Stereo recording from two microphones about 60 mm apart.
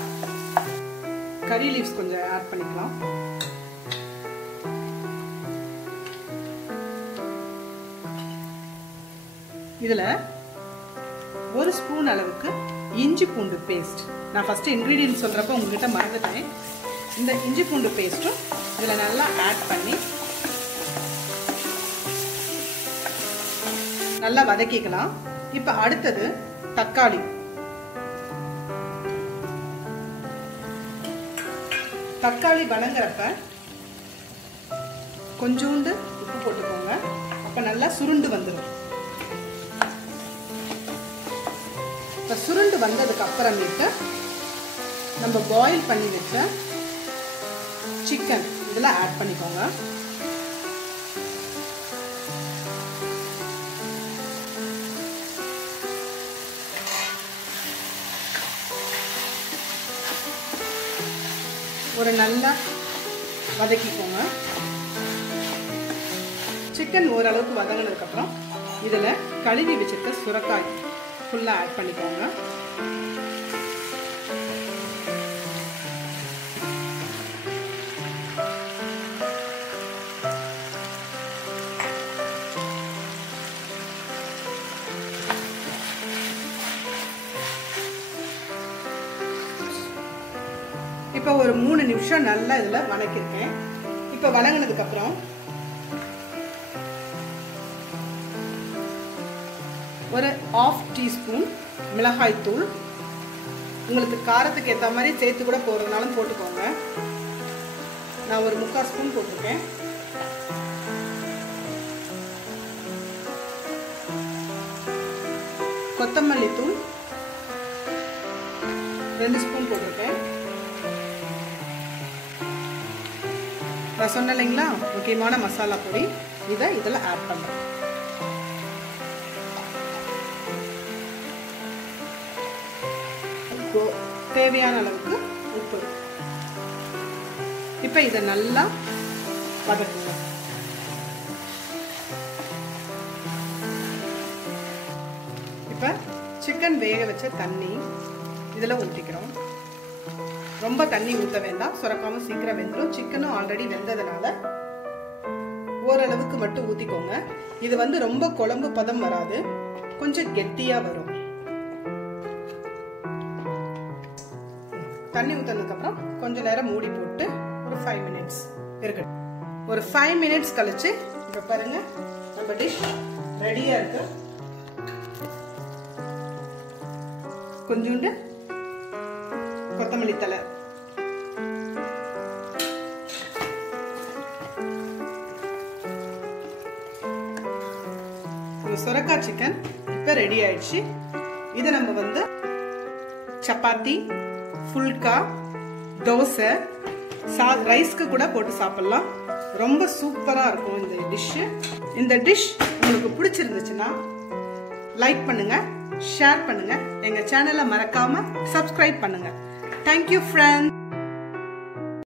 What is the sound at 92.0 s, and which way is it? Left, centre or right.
A woman's voice, right.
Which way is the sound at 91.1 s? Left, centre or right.
Right.